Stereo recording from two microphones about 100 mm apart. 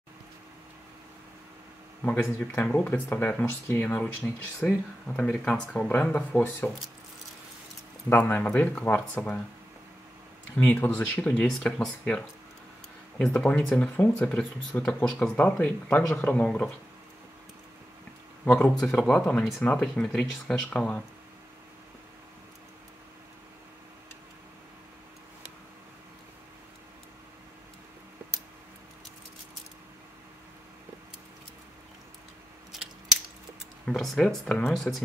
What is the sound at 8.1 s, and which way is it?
Speech, 20° left (ahead or behind).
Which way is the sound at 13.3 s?
15° left (ahead or behind).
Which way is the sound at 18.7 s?
10° left (ahead or behind).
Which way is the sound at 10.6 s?
20° left (ahead or behind).